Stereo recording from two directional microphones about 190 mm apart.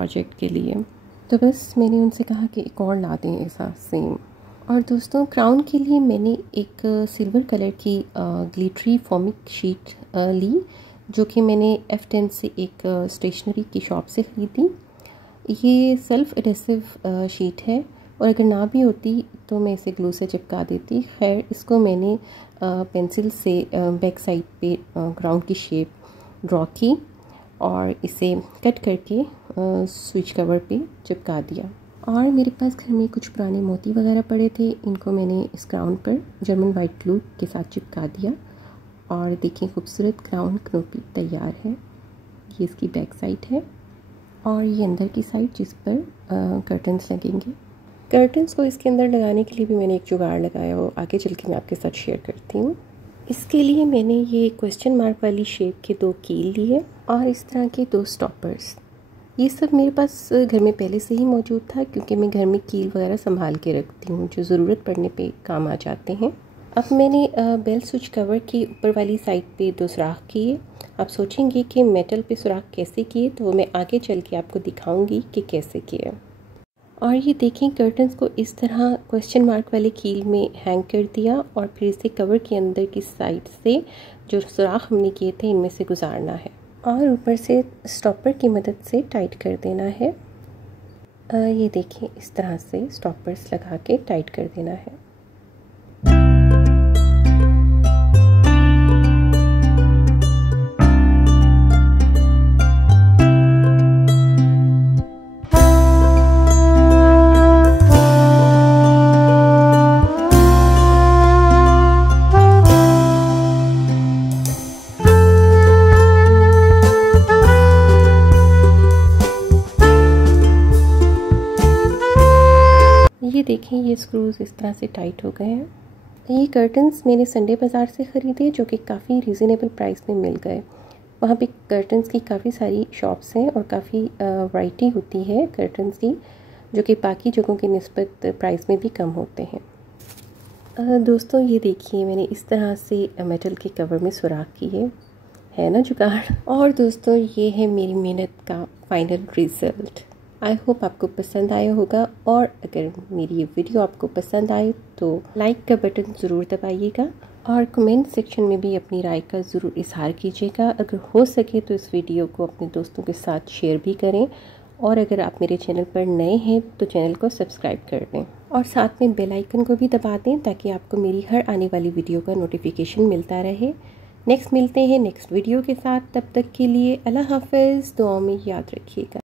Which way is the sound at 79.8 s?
Centre (ahead or behind).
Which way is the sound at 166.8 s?
25° right (ahead or behind).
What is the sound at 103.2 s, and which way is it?
Music, centre (ahead or behind).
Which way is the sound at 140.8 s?
15° right (ahead or behind).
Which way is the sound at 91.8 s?
20° right (ahead or behind).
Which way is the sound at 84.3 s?
25° right (ahead or behind).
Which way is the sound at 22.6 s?
25° right (ahead or behind).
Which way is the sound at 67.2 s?
25° right (ahead or behind).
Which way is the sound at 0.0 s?
35° right (ahead or behind).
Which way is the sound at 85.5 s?
25° right (ahead or behind).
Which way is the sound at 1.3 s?
25° right (ahead or behind).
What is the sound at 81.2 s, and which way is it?
Speech, 25° right (ahead or behind).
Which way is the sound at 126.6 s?
20° right (ahead or behind).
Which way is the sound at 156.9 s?
20° right (ahead or behind).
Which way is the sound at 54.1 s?
30° right (ahead or behind).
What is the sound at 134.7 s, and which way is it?
A woman's voice, 20° right (ahead or behind).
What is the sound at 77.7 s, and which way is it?
Speech, 25° right (ahead or behind).